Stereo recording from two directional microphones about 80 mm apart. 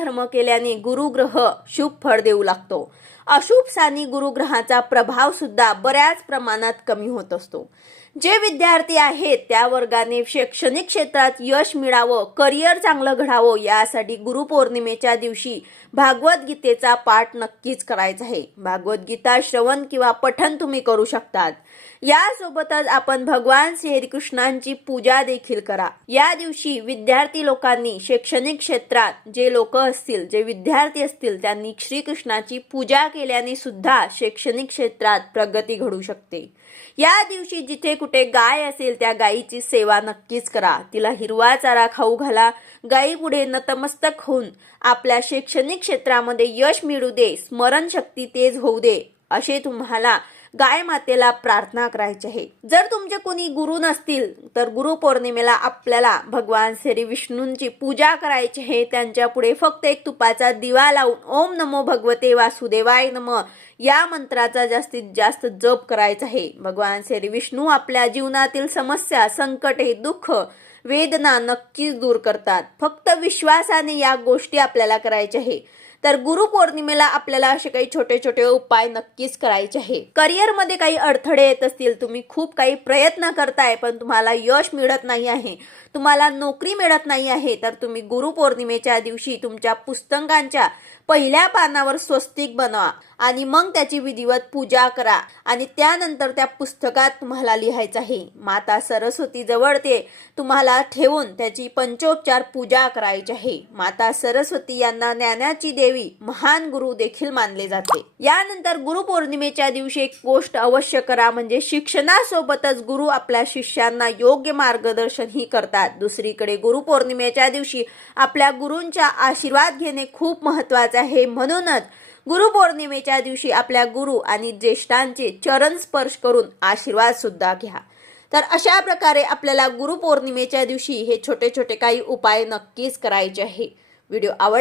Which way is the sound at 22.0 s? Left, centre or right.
Left.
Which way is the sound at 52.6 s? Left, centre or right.
Left.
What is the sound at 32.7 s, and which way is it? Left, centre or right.
Speech, centre.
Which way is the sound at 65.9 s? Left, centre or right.
Left.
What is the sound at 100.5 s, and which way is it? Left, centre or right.
A woman's voice, left.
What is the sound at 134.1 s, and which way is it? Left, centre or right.
A woman's voice, left.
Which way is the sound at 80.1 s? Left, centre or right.
Left.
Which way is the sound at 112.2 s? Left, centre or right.
Left.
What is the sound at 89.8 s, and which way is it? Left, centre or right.
A woman's voice, left.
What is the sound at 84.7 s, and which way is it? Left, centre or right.
A woman's voice, left.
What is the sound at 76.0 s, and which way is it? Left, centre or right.
A woman's voice, left.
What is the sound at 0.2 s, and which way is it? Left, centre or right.
A woman's voice, left.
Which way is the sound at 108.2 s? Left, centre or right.
Left.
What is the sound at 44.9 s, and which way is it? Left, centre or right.
A woman's voice, left.